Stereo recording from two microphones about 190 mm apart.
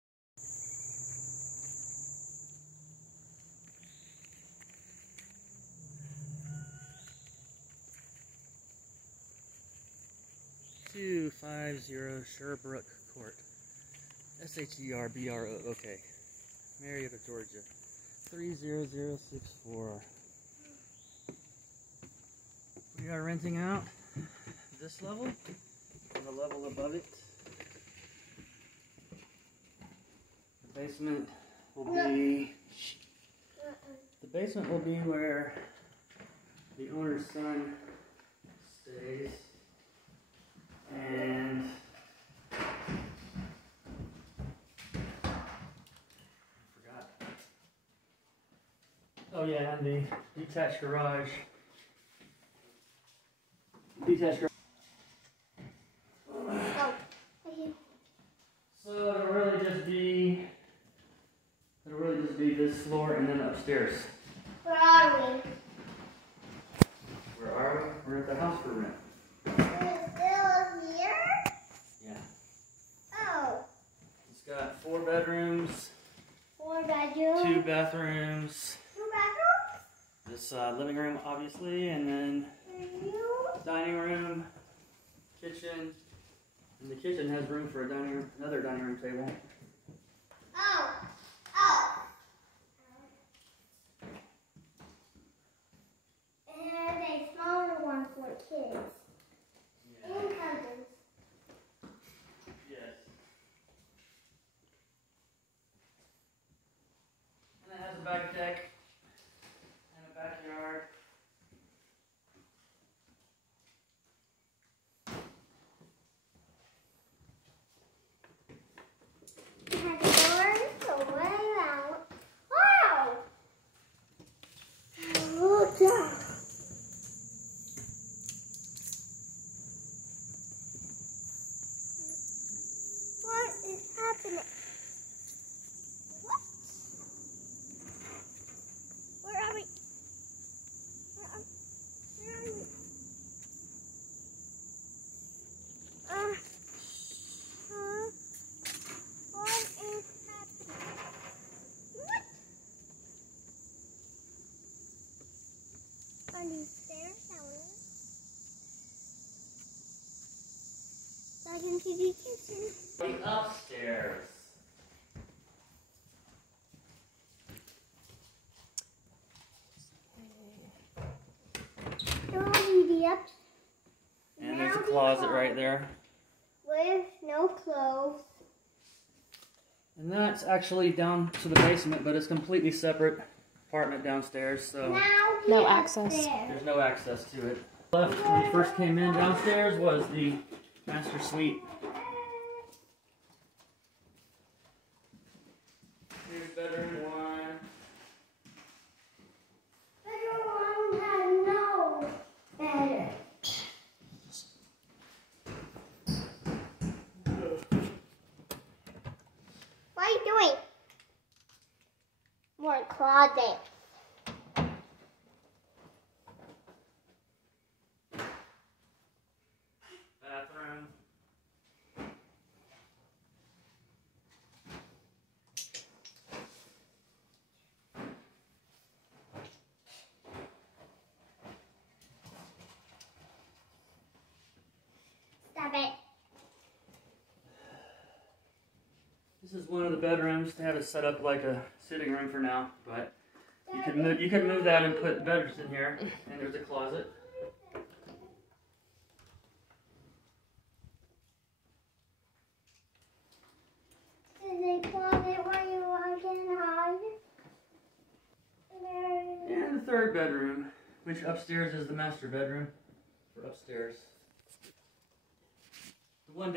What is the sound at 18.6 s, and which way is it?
Speech, 35° left (ahead or behind).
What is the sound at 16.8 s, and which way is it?
Cricket, centre (ahead or behind).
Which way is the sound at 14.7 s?
10° left (ahead or behind).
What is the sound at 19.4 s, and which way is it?
Speech, 10° left (ahead or behind).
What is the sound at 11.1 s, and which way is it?
Cricket, 10° left (ahead or behind).